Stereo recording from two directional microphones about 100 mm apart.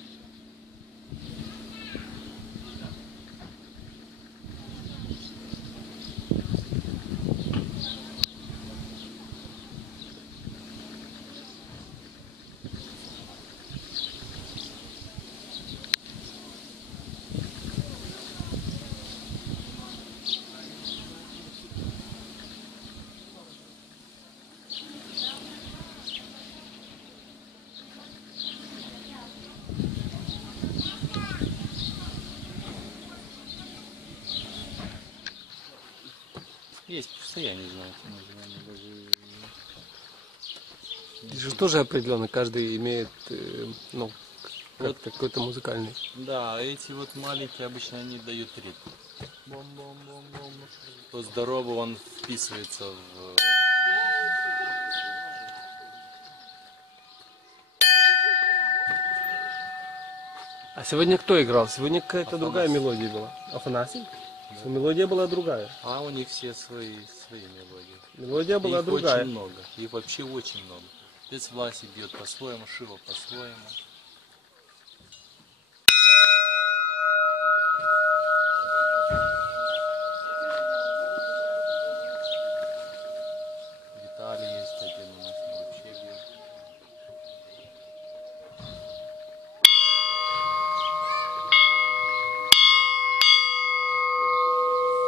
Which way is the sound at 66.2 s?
65° right (ahead or behind).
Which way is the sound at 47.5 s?
55° right (ahead or behind).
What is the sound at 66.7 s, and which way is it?
Speech, 40° right (ahead or behind).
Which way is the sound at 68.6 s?
40° right (ahead or behind).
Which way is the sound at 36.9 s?
55° right (ahead or behind).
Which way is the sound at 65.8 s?
45° right (ahead or behind).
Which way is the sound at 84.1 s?
30° right (ahead or behind).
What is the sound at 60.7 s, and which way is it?
Speech, 15° right (ahead or behind).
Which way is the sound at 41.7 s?
35° right (ahead or behind).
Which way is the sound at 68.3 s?
20° right (ahead or behind).